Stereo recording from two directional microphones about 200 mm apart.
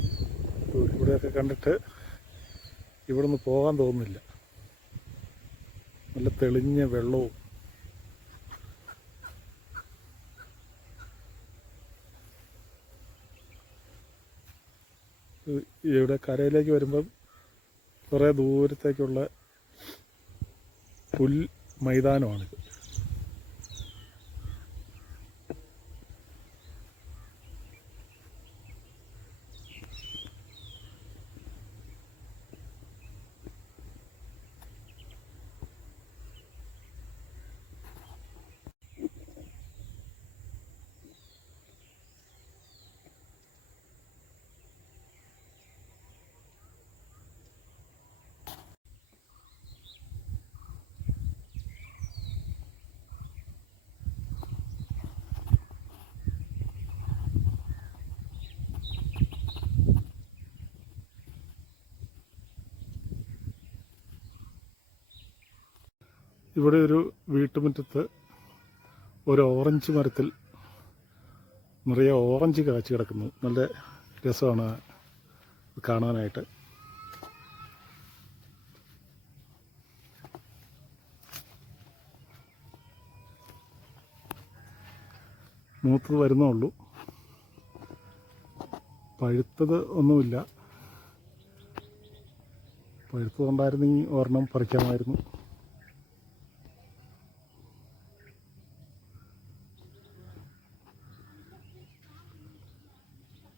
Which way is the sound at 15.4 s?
Centre (ahead or behind).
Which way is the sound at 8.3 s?
45° right (ahead or behind).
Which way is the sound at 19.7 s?
Centre (ahead or behind).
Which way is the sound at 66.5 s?
Centre (ahead or behind).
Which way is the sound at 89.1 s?
10° right (ahead or behind).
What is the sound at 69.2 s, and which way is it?
A man's voice, centre (ahead or behind).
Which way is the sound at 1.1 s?
Centre (ahead or behind).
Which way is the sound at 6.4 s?
5° right (ahead or behind).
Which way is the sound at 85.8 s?
10° left (ahead or behind).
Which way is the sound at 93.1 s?
15° right (ahead or behind).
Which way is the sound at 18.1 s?
Centre (ahead or behind).